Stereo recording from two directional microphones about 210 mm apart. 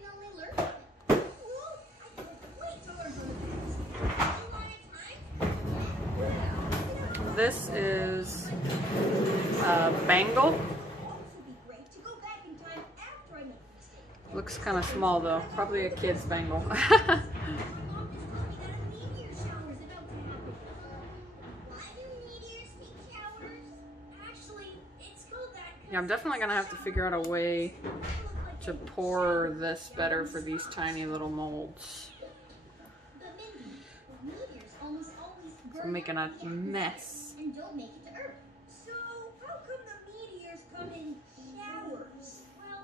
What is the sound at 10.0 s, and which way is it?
Speech, 5° right (ahead or behind).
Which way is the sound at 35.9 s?
15° right (ahead or behind).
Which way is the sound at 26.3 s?
5° left (ahead or behind).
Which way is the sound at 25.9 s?
10° right (ahead or behind).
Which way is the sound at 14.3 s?
Centre (ahead or behind).